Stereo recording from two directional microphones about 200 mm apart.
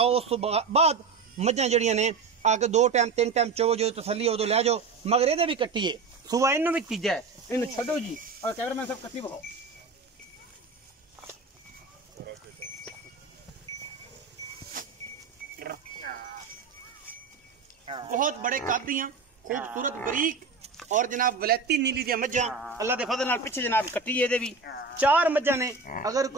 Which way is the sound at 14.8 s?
45° right (ahead or behind).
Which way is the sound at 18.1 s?
40° right (ahead or behind).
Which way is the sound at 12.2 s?
55° right (ahead or behind).